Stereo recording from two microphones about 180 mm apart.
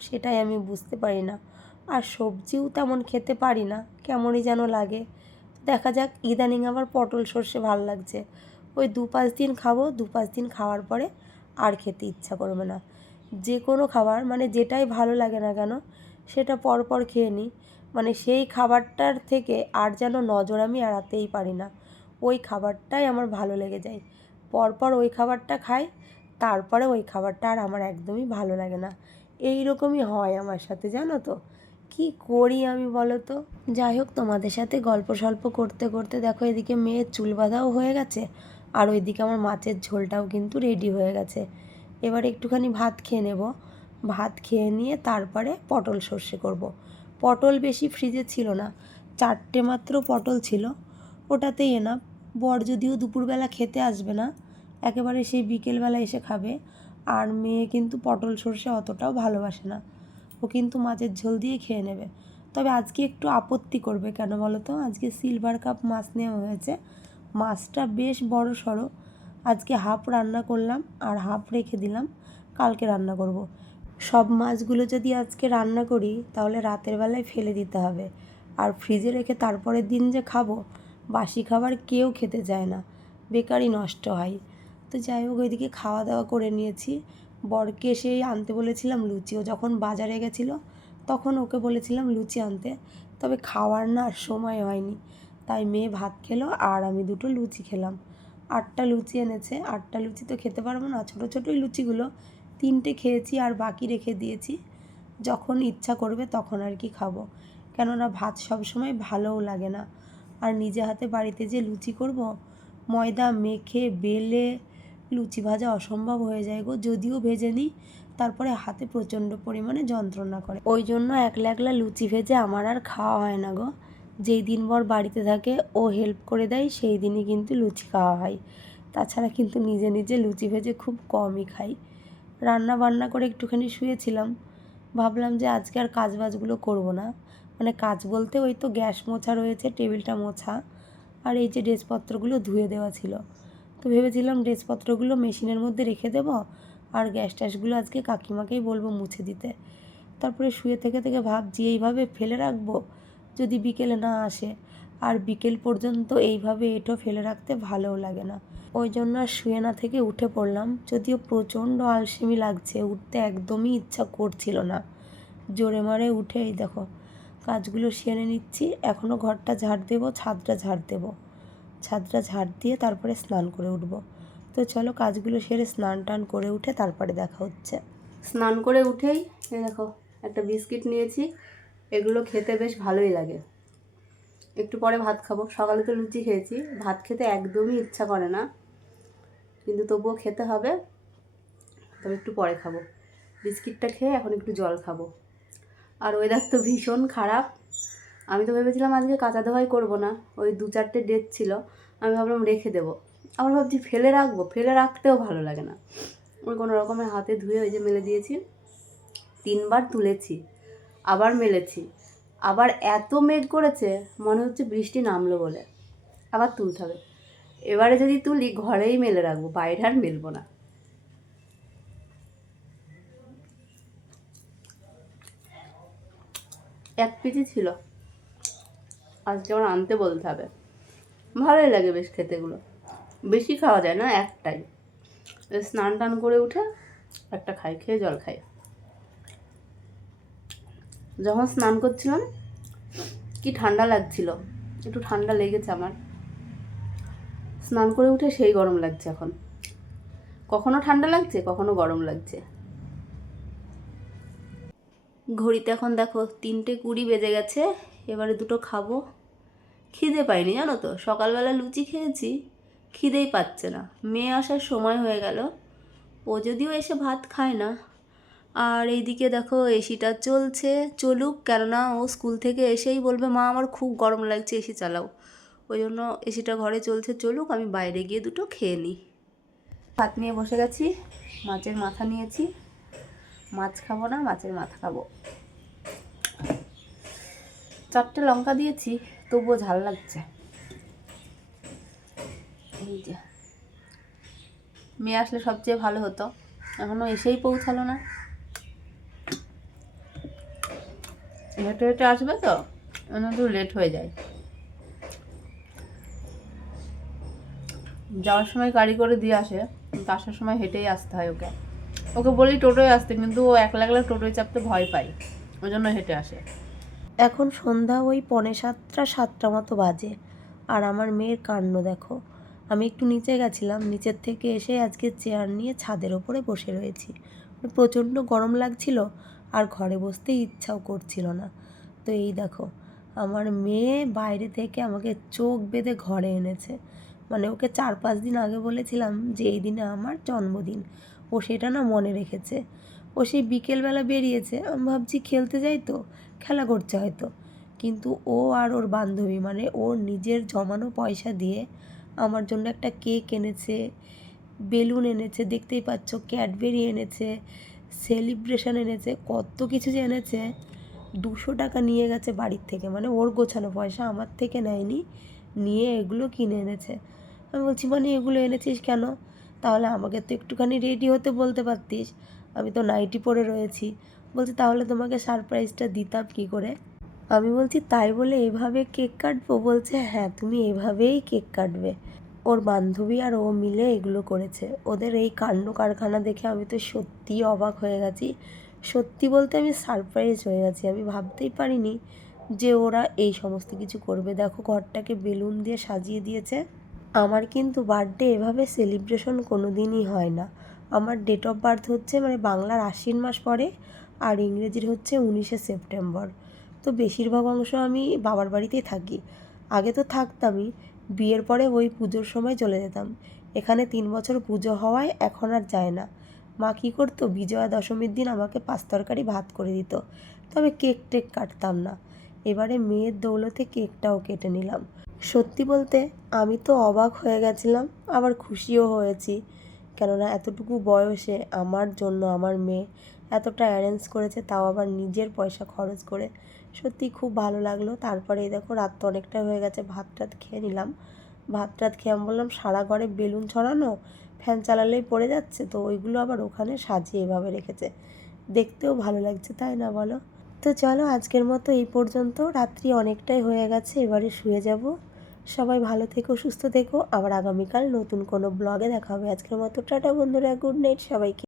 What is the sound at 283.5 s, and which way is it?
A woman's voice, 10° right (ahead or behind).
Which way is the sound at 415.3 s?
15° left (ahead or behind).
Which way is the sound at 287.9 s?
10° right (ahead or behind).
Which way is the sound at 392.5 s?
5° left (ahead or behind).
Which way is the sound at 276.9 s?
5° right (ahead or behind).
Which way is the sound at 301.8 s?
5° right (ahead or behind).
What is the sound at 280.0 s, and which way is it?
A woman's voice, 15° right (ahead or behind).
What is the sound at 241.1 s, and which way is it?
A woman's voice, 10° right (ahead or behind).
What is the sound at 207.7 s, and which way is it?
Speech, 5° right (ahead or behind).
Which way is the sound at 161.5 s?
10° left (ahead or behind).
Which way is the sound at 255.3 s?
5° right (ahead or behind).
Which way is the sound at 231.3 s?
10° right (ahead or behind).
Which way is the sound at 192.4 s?
5° right (ahead or behind).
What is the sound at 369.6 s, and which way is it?
A woman's voice, 5° left (ahead or behind).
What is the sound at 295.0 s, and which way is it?
A woman's voice, 10° right (ahead or behind).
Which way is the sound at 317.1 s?
15° left (ahead or behind).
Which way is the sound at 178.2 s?
10° right (ahead or behind).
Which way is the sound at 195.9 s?
10° right (ahead or behind).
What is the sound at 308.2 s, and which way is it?
Speech, 10° right (ahead or behind).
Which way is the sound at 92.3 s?
Centre (ahead or behind).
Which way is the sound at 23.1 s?
10° left (ahead or behind).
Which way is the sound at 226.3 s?
5° right (ahead or behind).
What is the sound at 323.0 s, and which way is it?
A woman's voice, 10° left (ahead or behind).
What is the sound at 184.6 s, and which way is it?
Speech, 10° right (ahead or behind).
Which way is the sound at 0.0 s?
15° left (ahead or behind).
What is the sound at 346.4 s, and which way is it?
A woman's voice, 5° left (ahead or behind).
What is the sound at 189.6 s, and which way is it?
Speech, 10° right (ahead or behind).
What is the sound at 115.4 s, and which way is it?
A woman's voice, 5° left (ahead or behind).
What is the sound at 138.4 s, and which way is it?
Speech, 5° left (ahead or behind).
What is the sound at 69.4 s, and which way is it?
A woman's voice, 10° left (ahead or behind).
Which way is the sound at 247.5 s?
10° right (ahead or behind).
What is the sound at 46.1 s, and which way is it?
A woman's voice, 10° left (ahead or behind).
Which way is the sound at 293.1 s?
15° right (ahead or behind).